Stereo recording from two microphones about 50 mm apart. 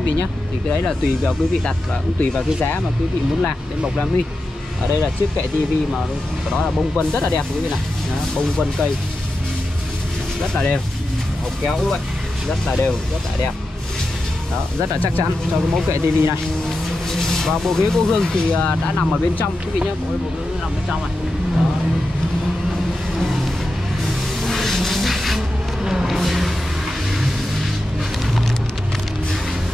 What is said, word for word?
quý vị nhé. Thì cái đấy là tùy vào quý vị đặt và cũng tùy vào cái giá mà quý vị muốn làm đến bọc đam mi. Ở đây là chiếc kệ tivi mà đó là bông vân rất là đẹp quý vị này. Đó, bông vân cây rất là đều, hộc kéo luôn, rất là đều, rất là đẹp. Đó, rất là chắc chắn cho cái mẫu kệ tivi này. Và bộ ghế cô Hương thì đã nằm ở bên trong quý vị nhé, bộ ghế nằm bên trong này. Đó.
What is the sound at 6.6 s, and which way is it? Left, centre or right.
Speech, centre.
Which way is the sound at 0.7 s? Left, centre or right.
Centre.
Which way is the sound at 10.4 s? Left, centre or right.
Centre.